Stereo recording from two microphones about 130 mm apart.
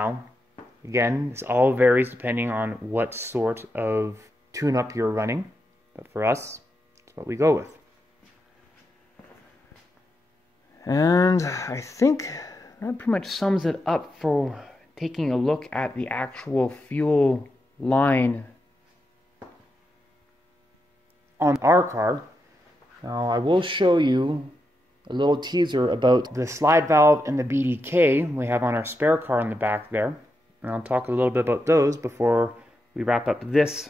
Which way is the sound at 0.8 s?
20° right (ahead or behind).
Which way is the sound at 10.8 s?
25° left (ahead or behind).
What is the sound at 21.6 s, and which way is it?
Speech, 25° right (ahead or behind).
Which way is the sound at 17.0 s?
5° left (ahead or behind).